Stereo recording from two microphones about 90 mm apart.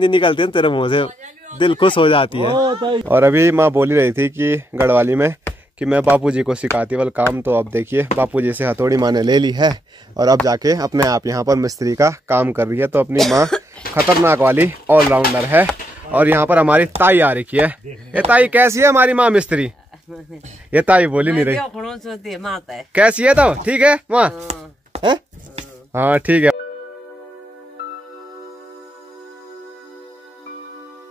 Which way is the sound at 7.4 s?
25° right (ahead or behind).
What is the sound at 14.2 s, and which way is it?
A man's voice, 25° right (ahead or behind).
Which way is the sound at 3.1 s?
25° right (ahead or behind).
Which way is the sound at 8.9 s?
50° right (ahead or behind).